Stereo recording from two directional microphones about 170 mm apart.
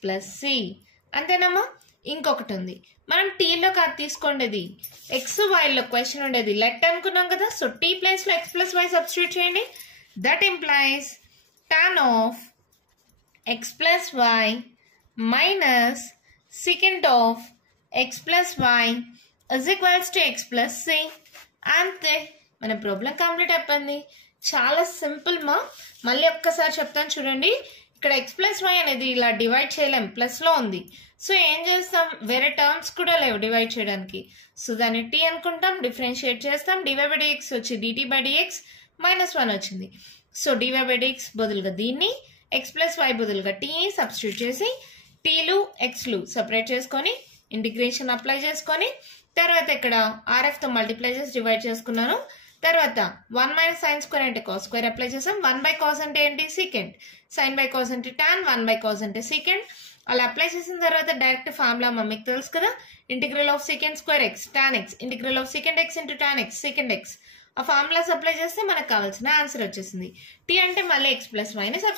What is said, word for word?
Plus C అంతేనమ్మా. ఇంకొకటి ఉంది, మనం టీలో కాదు తీసుకోండి, ఎక్స్ వైలో క్వశ్చన్ ఉండేది లెట్ అనుకున్నాం కదా. సో టీ ప్లస్ లో ఎక్స్ ప్లస్ వై సబ్స్టిట్యూట్ చేయండి. That implies tan of X plus y minus secant of X plus why is equals to X plus C. అంతే, మన ప్రాబ్లం కంప్లీట్ అయిపోయింది. చాలా simple మా. మళ్ళీ ఒక్కసారి చెప్తాను చూడండి. ఇక్కడ ఎక్స్ ప్లస్ వై అనేది ఇలా డివైడ్ చేయలేం, ప్లస్లో ఉంది. సో ఏం చేస్తాం, వేరే టర్మ్స్ కూడా లేవు డివైడ్ చేయడానికి. సో దాన్ని టీ అనుకుంటాం, డిఫరెన్షియేట్ చేస్తాం. డివై బై డిఎక్స్ వచ్చి dt by dx minus one వచ్చింది. సో డివై బై డిఎక్స్ బదులుగా దీన్ని, ఎక్స్ ప్లస్ వై బదులుగా టీని సబ్స్టిట్యూట్ చేసి టీలు ఎక్స్లు సపరేట్ చేసుకొని ఇంటిగ్రేషన్ అప్లై చేసుకొని తర్వాత ఇక్కడ ఆర్ఎఫ్తో మల్టిప్లై చేసి డివైడ్ చేసుకున్నాను. తర్వాత వన్ మైనస్ సైన్ స్క్వేర్ అంటే కాస్ స్క్వేర్ అప్లై చేసాం. వన్ బై కాస్ అంటే ఏంటి సీకెంట్, సైన్ బై కాస్ అంటే టాన్, వన్ బై కాస్ అంటే సీకెంట్. అలా అప్లై చేసిన తర్వాత డైరెక్ట్ ఫార్ములా మీకు తెలుసు కదా, integral of secant square X tan X, integral of secant X into tan X secant X. ఆ ఫార్ములాస్ అప్లై చేస్తే మనకు కావాల్సిన ఆన్సర్ వచ్చేసింది. టీ అంటే మళ్ళీ ఎక్స్ ప్లస్ వైని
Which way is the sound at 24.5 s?
35° left (ahead or behind).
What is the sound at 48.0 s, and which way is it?
A woman's voice, 35° left (ahead or behind).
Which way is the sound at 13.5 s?
45° left (ahead or behind).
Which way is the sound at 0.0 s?
35° left (ahead or behind).